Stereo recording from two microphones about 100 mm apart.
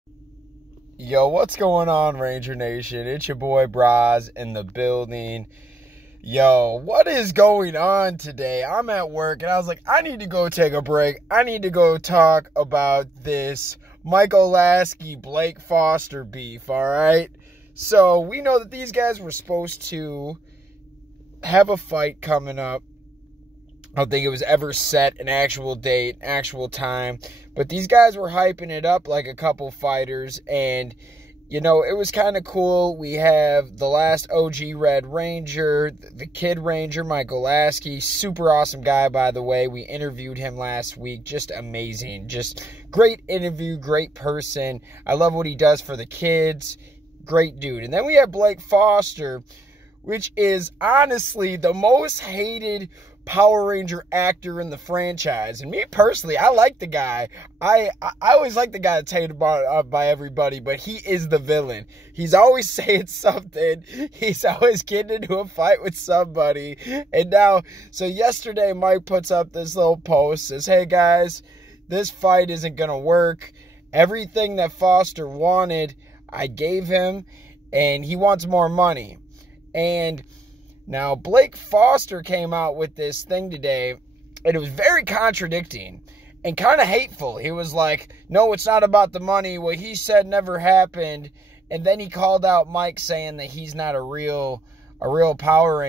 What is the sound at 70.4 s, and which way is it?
Speech, 40° right (ahead or behind).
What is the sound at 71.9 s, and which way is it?
Speech, 35° right (ahead or behind).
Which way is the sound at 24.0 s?
25° right (ahead or behind).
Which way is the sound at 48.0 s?
25° right (ahead or behind).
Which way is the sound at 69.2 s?
35° right (ahead or behind).